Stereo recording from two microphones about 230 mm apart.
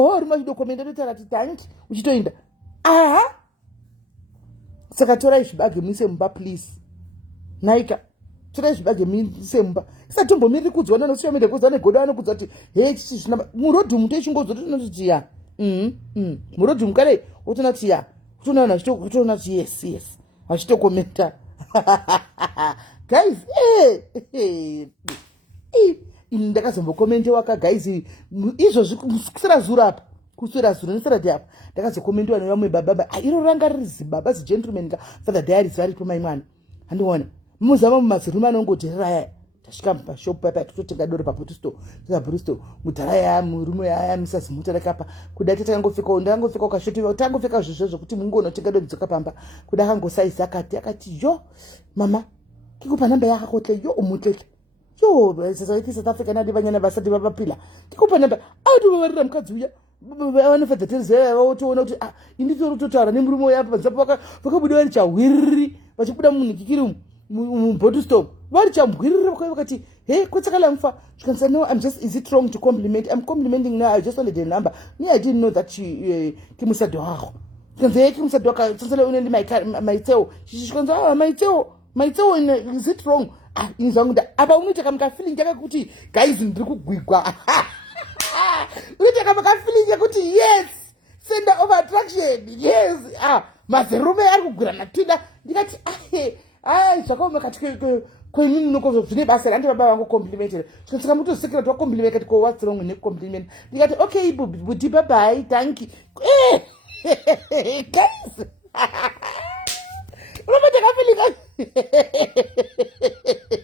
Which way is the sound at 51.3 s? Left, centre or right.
Centre.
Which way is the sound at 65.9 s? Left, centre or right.
Centre.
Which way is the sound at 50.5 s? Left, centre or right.
Left.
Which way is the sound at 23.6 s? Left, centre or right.
Left.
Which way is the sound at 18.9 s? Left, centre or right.
Centre.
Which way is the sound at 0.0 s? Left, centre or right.
Centre.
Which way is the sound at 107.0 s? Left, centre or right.
Centre.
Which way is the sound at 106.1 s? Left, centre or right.
Left.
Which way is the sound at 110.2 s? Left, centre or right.
Left.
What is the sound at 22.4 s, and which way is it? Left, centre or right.
Honk, left.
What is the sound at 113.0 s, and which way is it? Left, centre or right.
Cough, centre.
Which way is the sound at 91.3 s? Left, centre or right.
Centre.